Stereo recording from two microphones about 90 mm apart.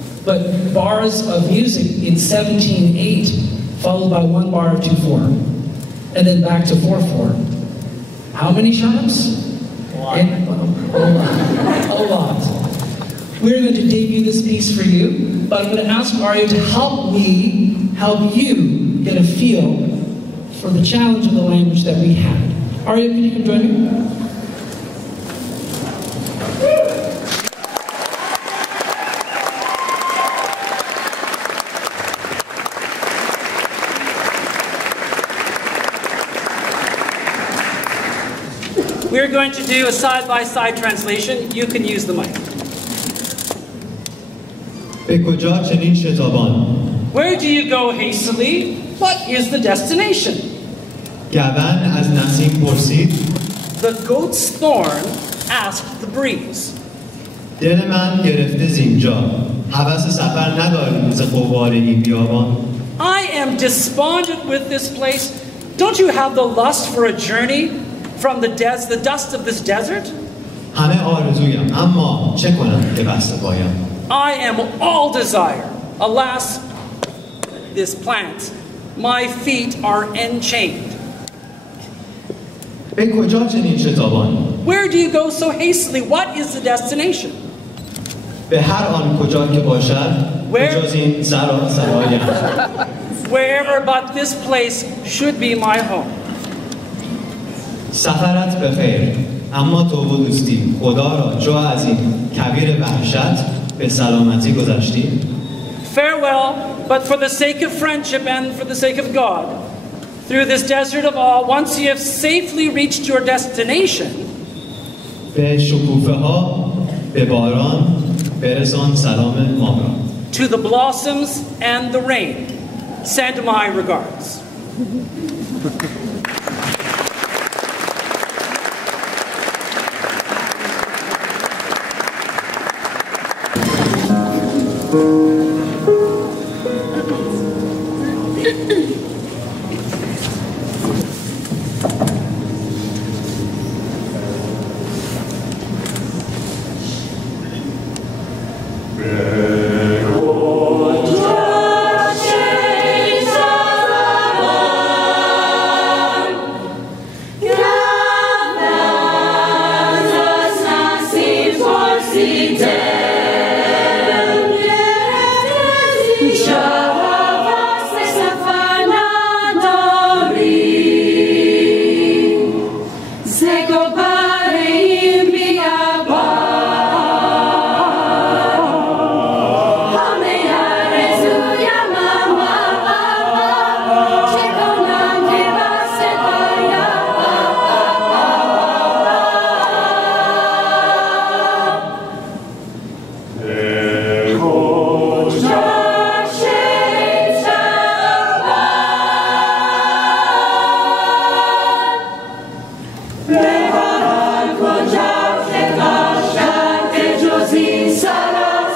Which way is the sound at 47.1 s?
5° right (ahead or behind).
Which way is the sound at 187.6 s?
30° left (ahead or behind).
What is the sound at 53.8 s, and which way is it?
A man's voice, 5° right (ahead or behind).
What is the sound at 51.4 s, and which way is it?
A man's voice, 30° right (ahead or behind).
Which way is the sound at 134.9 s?
35° right (ahead or behind).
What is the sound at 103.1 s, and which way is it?
A man's voice, 15° left (ahead or behind).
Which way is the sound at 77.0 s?
5° right (ahead or behind).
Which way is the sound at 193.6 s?
15° left (ahead or behind).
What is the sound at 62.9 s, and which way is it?
A man's voice, centre (ahead or behind).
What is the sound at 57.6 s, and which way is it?
A man's voice, 30° right (ahead or behind).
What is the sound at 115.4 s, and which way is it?
A man's voice, 25° right (ahead or behind).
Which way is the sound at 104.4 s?
25° right (ahead or behind).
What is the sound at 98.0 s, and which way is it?
A man's voice, 15° left (ahead or behind).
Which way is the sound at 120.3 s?
5° right (ahead or behind).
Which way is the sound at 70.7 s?
25° right (ahead or behind).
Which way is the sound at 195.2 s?
10° left (ahead or behind).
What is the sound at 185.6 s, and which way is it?
Choir, 25° left (ahead or behind).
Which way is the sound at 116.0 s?
25° right (ahead or behind).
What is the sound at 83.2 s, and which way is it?
A man's voice, 25° right (ahead or behind).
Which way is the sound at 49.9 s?
10° left (ahead or behind).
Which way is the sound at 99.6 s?
25° right (ahead or behind).